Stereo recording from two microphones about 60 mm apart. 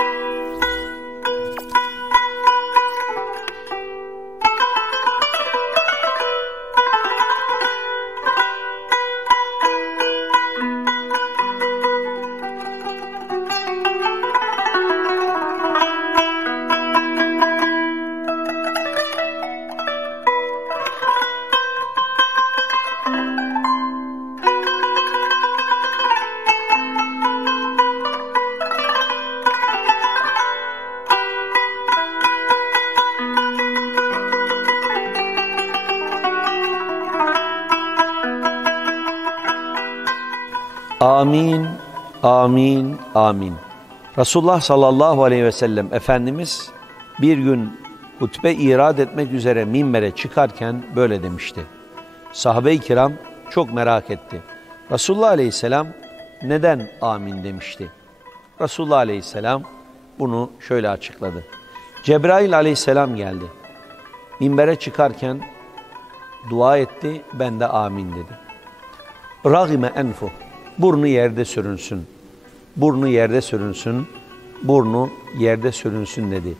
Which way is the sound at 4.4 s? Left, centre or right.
Left.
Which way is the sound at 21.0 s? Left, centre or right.
Left.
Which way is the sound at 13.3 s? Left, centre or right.
Left.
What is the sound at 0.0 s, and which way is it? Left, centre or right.
Music, left.